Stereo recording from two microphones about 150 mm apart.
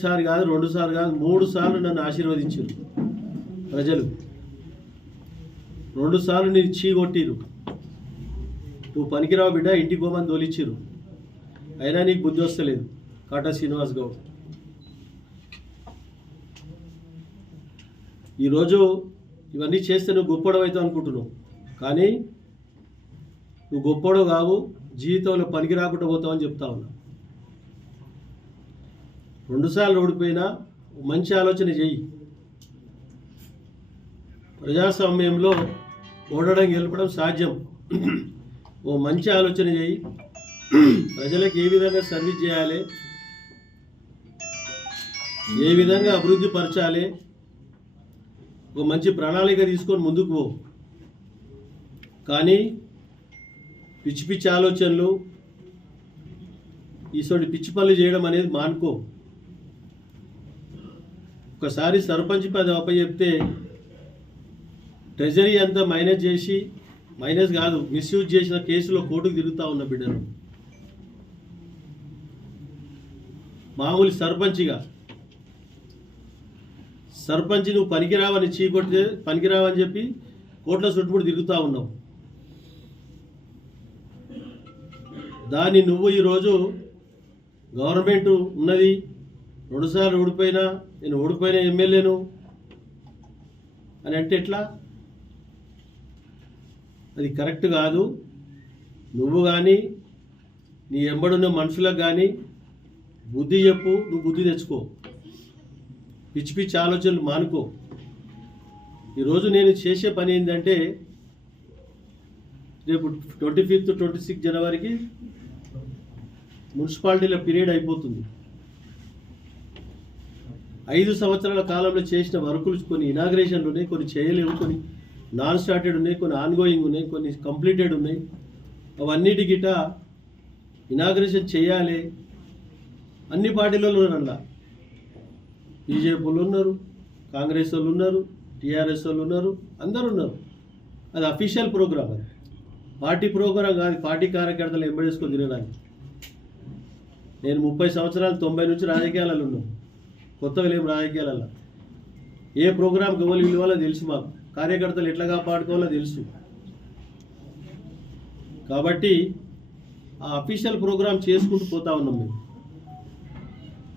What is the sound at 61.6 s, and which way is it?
A man's voice, centre (ahead or behind).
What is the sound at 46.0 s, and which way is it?
A man's voice, 5° left (ahead or behind).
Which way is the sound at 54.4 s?
5° left (ahead or behind).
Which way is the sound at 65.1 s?
Centre (ahead or behind).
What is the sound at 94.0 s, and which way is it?
A man's voice, 5° right (ahead or behind).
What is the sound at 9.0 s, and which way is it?
A man's voice, centre (ahead or behind).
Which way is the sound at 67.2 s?
Centre (ahead or behind).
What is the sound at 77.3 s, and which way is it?
A man's voice, centre (ahead or behind).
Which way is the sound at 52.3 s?
5° left (ahead or behind).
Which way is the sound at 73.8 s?
Centre (ahead or behind).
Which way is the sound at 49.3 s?
5° left (ahead or behind).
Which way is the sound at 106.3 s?
Centre (ahead or behind).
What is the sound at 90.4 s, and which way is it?
A man's voice, centre (ahead or behind).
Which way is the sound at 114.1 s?
30° left (ahead or behind).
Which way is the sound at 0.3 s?
5° left (ahead or behind).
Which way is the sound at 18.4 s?
5° left (ahead or behind).